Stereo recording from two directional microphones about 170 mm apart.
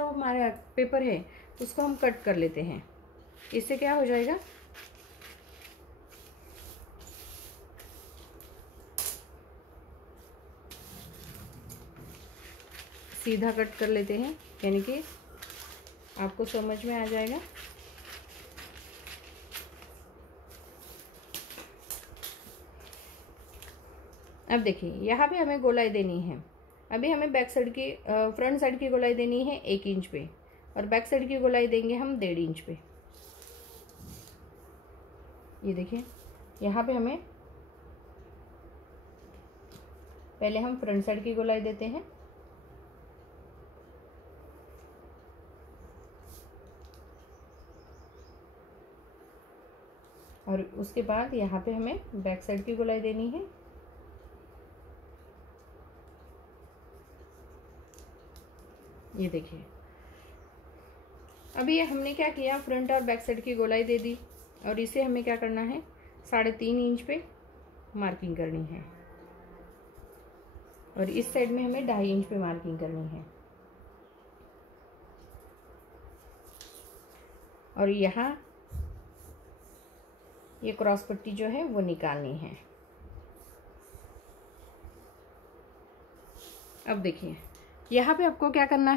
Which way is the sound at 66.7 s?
55° left (ahead or behind).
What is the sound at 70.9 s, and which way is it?
A woman's voice, 55° left (ahead or behind).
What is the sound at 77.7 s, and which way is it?
A woman's voice, 50° left (ahead or behind).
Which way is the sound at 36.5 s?
40° left (ahead or behind).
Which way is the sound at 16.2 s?
50° left (ahead or behind).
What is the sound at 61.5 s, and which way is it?
A woman's voice, 55° left (ahead or behind).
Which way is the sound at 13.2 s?
60° left (ahead or behind).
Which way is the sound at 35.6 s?
55° left (ahead or behind).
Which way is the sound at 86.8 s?
60° left (ahead or behind).